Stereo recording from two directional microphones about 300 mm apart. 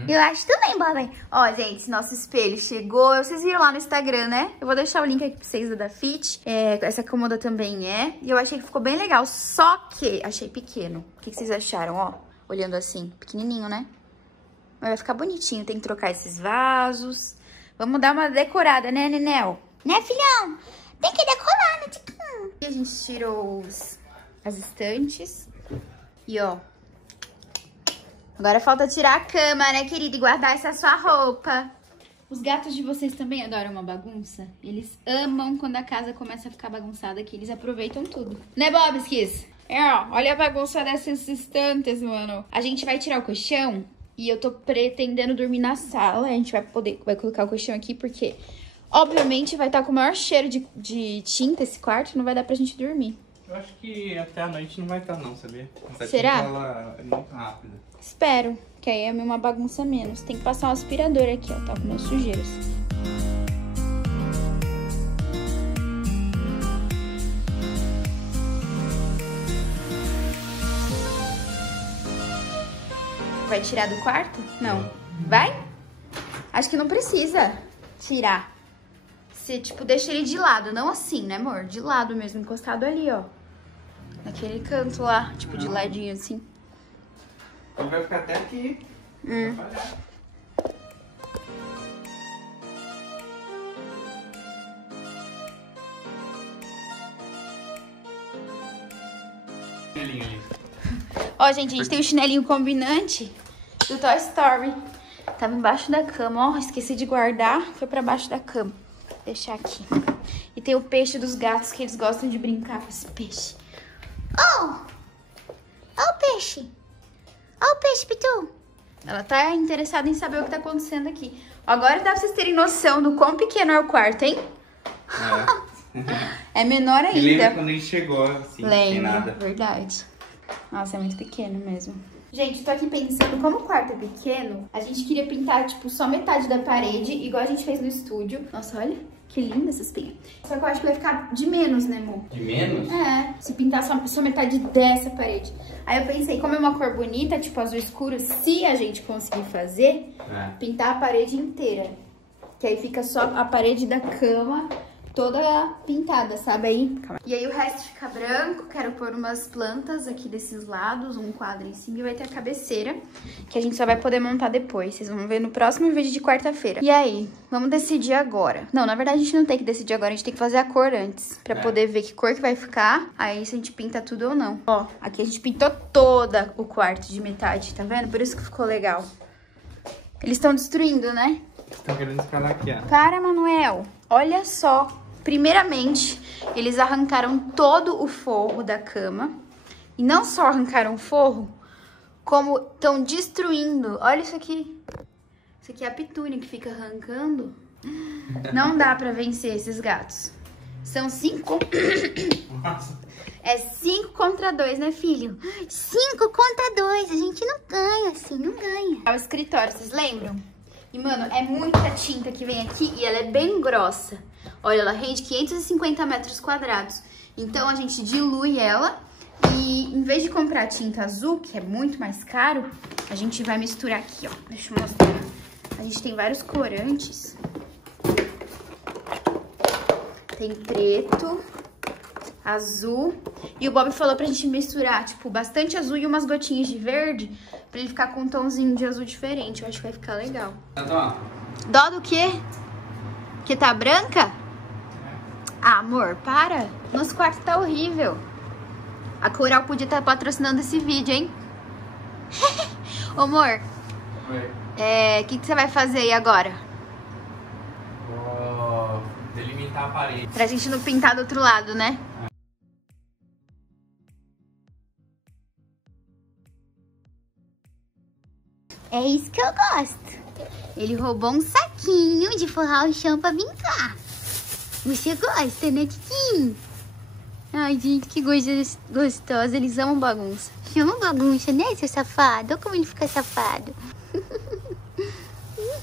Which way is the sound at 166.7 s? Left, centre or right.
Centre.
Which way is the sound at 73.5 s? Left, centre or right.
Centre.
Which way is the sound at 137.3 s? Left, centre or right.
Centre.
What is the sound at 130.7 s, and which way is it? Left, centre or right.
A woman's voice, centre.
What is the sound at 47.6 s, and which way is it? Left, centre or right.
A woman's voice, centre.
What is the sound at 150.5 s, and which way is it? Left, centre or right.
A woman's voice, centre.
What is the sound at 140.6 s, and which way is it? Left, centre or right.
A woman's voice, centre.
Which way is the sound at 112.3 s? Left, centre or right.
Centre.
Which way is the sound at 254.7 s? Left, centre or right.
Centre.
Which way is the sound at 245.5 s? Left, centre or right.
Centre.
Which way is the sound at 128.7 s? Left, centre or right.
Centre.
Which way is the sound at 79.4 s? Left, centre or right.
Centre.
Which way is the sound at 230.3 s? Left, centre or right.
Centre.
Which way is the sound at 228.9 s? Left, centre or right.
Centre.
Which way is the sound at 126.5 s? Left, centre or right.
Centre.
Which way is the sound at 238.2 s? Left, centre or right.
Centre.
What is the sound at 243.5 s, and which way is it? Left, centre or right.
A woman's voice, centre.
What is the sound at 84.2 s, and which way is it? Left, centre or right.
A woman's voice, centre.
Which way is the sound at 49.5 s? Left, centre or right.
Centre.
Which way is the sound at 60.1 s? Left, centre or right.
Centre.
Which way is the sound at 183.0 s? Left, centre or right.
Centre.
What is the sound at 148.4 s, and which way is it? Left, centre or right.
Speech, centre.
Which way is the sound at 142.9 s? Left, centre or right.
Centre.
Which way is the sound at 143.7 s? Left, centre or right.
Centre.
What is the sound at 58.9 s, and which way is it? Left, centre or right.
A woman's voice, centre.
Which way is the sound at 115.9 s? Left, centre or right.
Centre.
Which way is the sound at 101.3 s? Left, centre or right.
Centre.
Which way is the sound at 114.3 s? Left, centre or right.
Centre.